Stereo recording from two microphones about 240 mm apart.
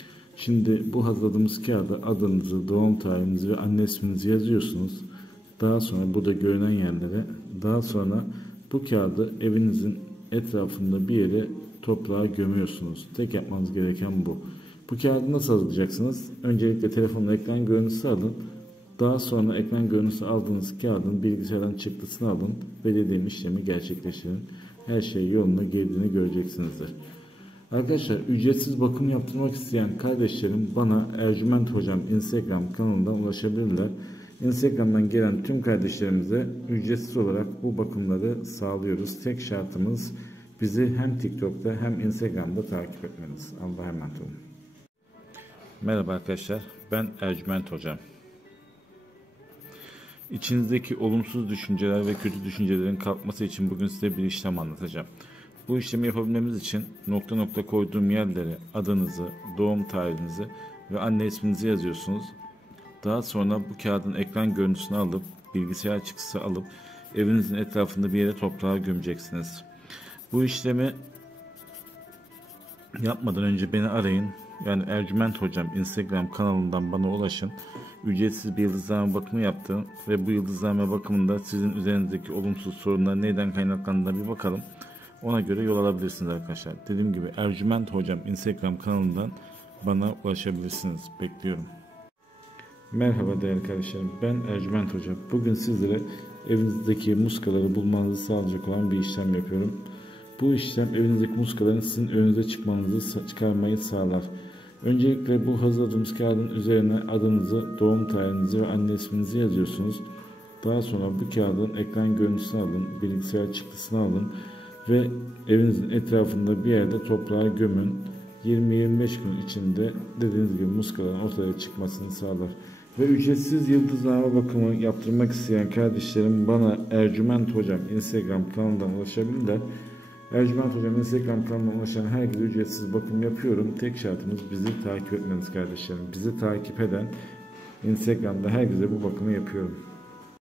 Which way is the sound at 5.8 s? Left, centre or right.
Left.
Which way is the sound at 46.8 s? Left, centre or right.
Centre.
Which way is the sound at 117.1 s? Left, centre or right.
Left.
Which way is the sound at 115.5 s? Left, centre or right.
Left.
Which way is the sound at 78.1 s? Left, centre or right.
Centre.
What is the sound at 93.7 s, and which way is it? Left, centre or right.
A man's voice, centre.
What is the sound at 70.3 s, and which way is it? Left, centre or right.
Speech, centre.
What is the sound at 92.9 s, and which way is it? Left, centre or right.
Speech, centre.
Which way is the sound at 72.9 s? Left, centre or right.
Centre.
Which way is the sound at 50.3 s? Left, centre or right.
Centre.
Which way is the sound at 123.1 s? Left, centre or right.
Centre.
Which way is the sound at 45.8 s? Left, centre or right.
Centre.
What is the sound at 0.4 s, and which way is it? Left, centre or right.
A man's voice, left.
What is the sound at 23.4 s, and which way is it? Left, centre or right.
A man's voice, centre.